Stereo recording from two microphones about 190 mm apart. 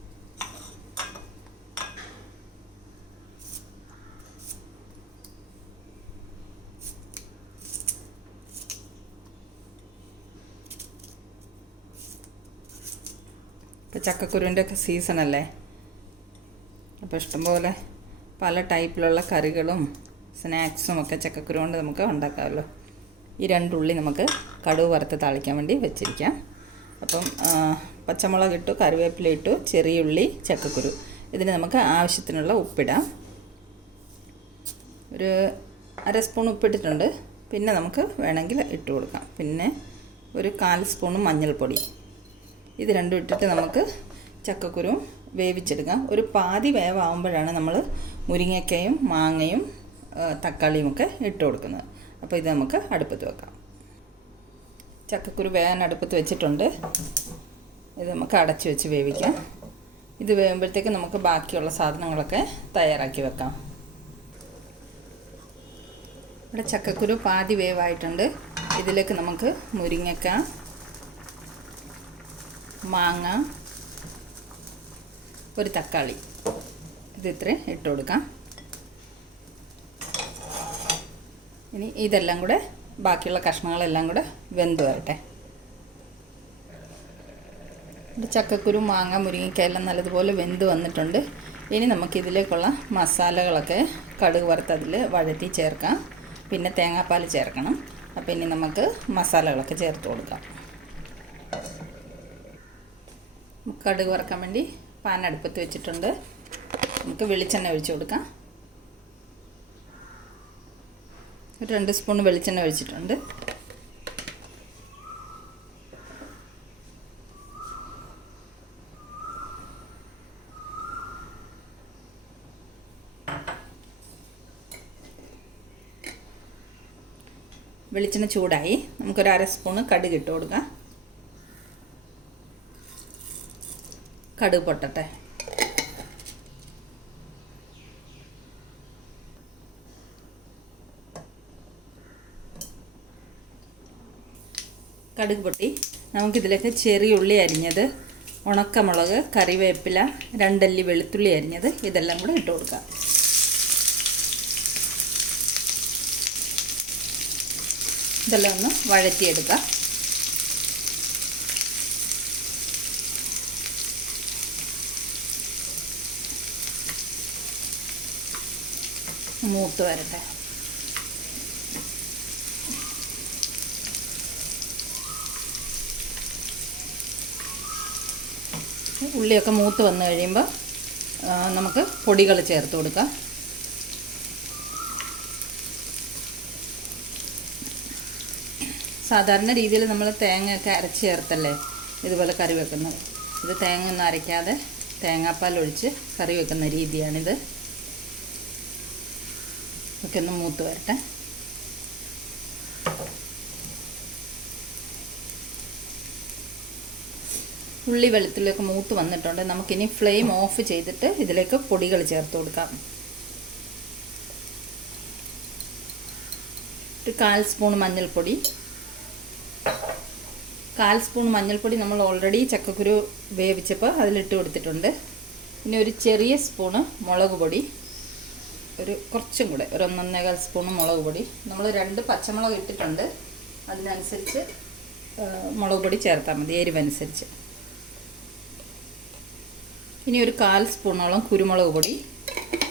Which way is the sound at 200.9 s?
50° right (ahead or behind).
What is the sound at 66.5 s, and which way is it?
A woman's voice, 50° right (ahead or behind).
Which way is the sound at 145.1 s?
40° right (ahead or behind).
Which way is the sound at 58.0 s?
50° right (ahead or behind).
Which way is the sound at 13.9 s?
55° right (ahead or behind).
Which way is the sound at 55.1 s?
50° right (ahead or behind).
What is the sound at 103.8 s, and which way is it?
Speech, 45° right (ahead or behind).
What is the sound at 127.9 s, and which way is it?
Speech, 45° right (ahead or behind).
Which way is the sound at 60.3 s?
50° right (ahead or behind).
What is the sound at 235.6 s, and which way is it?
Speech, 40° right (ahead or behind).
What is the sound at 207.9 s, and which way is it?
Speech, 50° right (ahead or behind).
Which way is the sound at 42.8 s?
55° right (ahead or behind).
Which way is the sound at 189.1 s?
55° right (ahead or behind).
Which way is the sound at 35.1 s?
55° right (ahead or behind).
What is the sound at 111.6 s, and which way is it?
Speech, 50° right (ahead or behind).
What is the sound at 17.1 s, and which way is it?
Speech, 55° right (ahead or behind).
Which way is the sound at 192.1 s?
55° right (ahead or behind).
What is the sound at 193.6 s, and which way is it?
Speech, 55° right (ahead or behind).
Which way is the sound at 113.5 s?
65° right (ahead or behind).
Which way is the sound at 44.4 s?
45° right (ahead or behind).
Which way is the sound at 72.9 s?
55° right (ahead or behind).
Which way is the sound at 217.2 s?
55° right (ahead or behind).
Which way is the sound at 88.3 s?
45° right (ahead or behind).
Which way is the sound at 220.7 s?
45° right (ahead or behind).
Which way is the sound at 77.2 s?
55° right (ahead or behind).